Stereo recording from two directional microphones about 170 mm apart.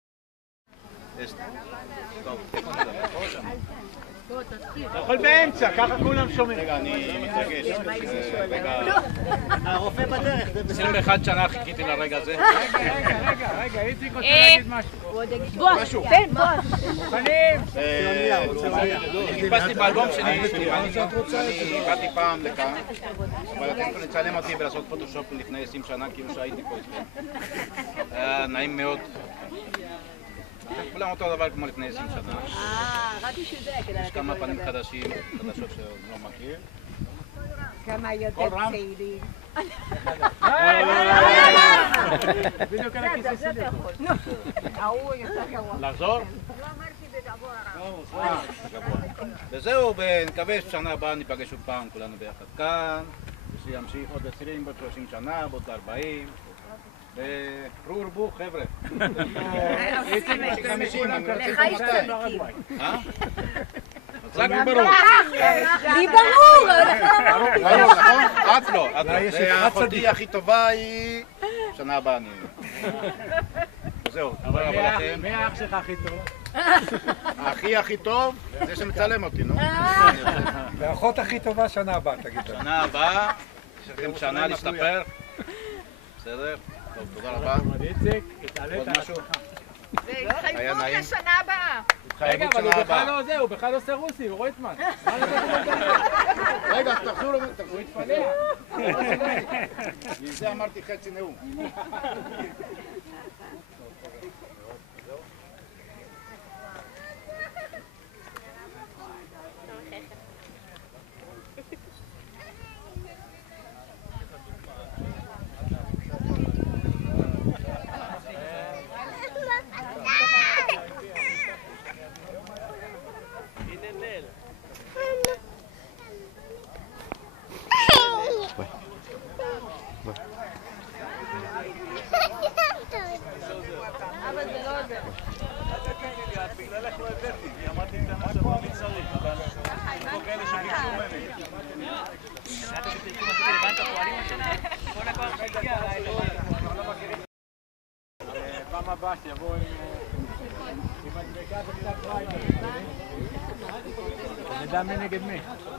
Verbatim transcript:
אתה יכול באמצע, ככה כולם שומעים. רגע, אני מתרגש. הרופא בדרך. עשרים ואחת שנה חיכיתי לרגע הזה. רגע, רגע, רגע, איציק רוצה להגיד משהו. משהו. תן, בוא. פנים. חיפשתי באלבום שלי, אני באתי פעם לכאן, אבל אתם יכולים לצלם אותי ולעשות פוטושופ לפני עשרים שנה, כאילו שהייתי פה איתכם. היה נעים מאוד. כולם אותו דבר כמו לפני עשרים שנה. אה, רק בשביל זה. יש כמה פנים חדשים, חדשות שלא מכיר. כמה יותר צעירים. בדיוק על הכיסא שלי. ההוא יותר גרוע. לחזור? לא אמרתי בגבוה רב. וזהו, ונקווה ששנה הבאה ניפגש שוב פעם, כולנו ביחד כאן. ושימשיך עוד עשרים, עוד שלושים שנה, עוד ארבעים. ורבו רבו חבר'ה. לחיים צדיקים. אה? רק ברור. לי ברור. ברור, נכון? את לא. האחותי הכי טובה היא... שנה הבאה אני... זהו. מי האח שלך הכי טוב? האחי הכי טוב? זה שמצלם אותי, נו. והאחות הכי טובה שנה הבאה, תגיד. שנה הבאה? יש לכם שנה להשתפר? בסדר? טוב, תודה רבה. איציק, התעלית על עצמך. זה התחייבות לשנה הבאה. רגע, אבל הוא בכלל לא זה, הוא בכלל עושה רוסי, הוא רויטמן. רגע, תחזור לו, הוא התפלא. לזה אמרתי חצי נאום. פעם הבאה שיבואו עם מדבקה וקצת פריימר. נדע מי נגד מי.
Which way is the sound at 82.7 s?
Centre (ahead or behind).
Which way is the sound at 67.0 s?
25° right (ahead or behind).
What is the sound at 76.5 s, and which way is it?
Speech, 55° left (ahead or behind).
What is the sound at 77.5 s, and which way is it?
A man's voice, centre (ahead or behind).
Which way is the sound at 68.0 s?
Centre (ahead or behind).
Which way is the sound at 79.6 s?
55° left (ahead or behind).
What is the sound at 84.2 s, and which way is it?
A man's voice, 5° right (ahead or behind).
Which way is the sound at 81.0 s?
35° left (ahead or behind).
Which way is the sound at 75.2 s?
45° right (ahead or behind).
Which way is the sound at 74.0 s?
Centre (ahead or behind).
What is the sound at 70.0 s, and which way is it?
A man's voice, centre (ahead or behind).